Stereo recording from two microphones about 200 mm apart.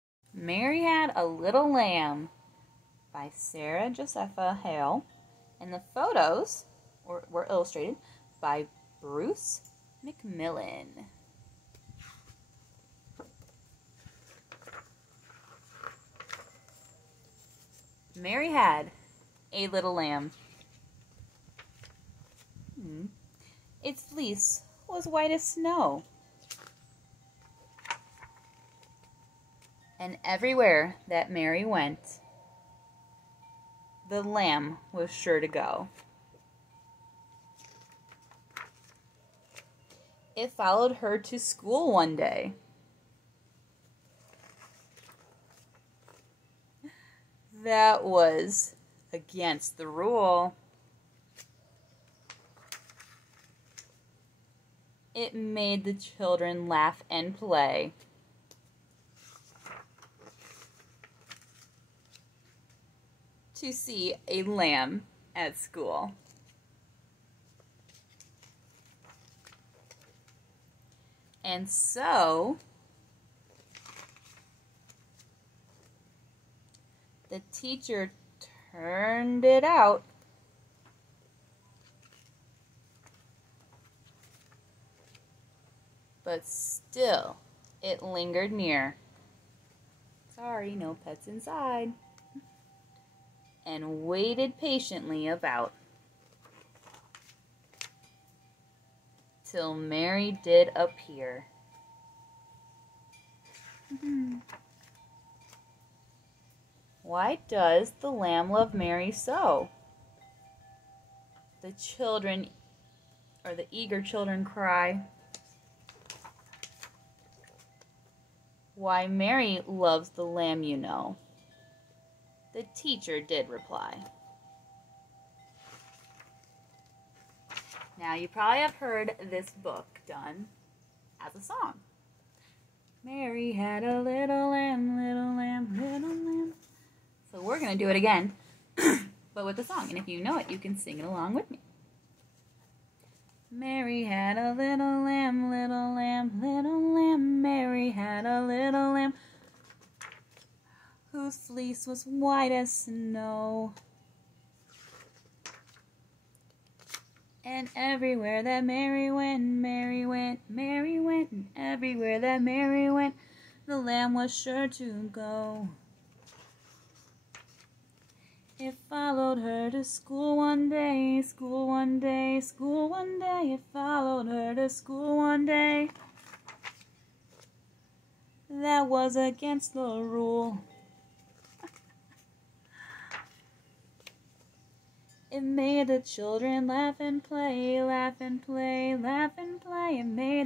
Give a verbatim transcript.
Mary Had a Little Lamb by Sarah Josepha Hale. And the photos were, were illustrated by Bruce McMillan. Mary had a little lamb. Hmm. Its fleece was white as snow. And everywhere that Mary went, the lamb was sure to go. It followed her to school one day. That was against the rule. It made the children laugh and play. To see a lamb at school. And so, the teacher turned it out but still it lingered near. Sorry, no pets inside. And waited patiently about till Mary did appear. Mm-hmm. Why does the lamb love Mary so? The children, or the eager children, cry. Why, Mary loves the lamb, you know. The teacher did reply. Now, you probably have heard this book done as a song. Mary had a little lamb, little lamb, little lamb. So we're going to do it again, but with the song. And if you know it, you can sing it along with me. Mary had a little lamb, little lamb, little lamb. Mary had a little lamb whose fleece was white as snow. And everywhere that Mary went, Mary went, Mary went, and everywhere that Mary went, the lamb was sure to go. It followed her to school one day, school one day, school one day. It followed her to school one day. That was against the rule. It made the children laugh and play, laugh and play, laugh and play. It made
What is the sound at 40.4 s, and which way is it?
A woman's voice, 10° right (ahead or behind).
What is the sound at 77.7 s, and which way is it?
A woman's voice, 5° right (ahead or behind).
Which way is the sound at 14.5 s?
20° left (ahead or behind).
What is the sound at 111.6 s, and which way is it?
Speech, 5° right (ahead or behind).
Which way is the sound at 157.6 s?
Centre (ahead or behind).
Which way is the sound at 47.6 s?
5° right (ahead or behind).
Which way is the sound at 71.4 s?
Centre (ahead or behind).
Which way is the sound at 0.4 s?
Centre (ahead or behind).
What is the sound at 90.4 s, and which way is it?
A woman's voice, 5° right (ahead or behind).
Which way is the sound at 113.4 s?
5° right (ahead or behind).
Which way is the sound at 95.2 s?
Centre (ahead or behind).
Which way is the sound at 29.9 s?
5° right (ahead or behind).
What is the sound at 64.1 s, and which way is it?
Speech, centre (ahead or behind).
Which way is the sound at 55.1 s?
Centre (ahead or behind).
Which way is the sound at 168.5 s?
Centre (ahead or behind).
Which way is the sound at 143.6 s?
Centre (ahead or behind).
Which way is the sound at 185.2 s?
Centre (ahead or behind).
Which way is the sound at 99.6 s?
5° right (ahead or behind).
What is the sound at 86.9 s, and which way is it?
A woman's voice, 5° right (ahead or behind).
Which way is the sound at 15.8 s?
25° left (ahead or behind).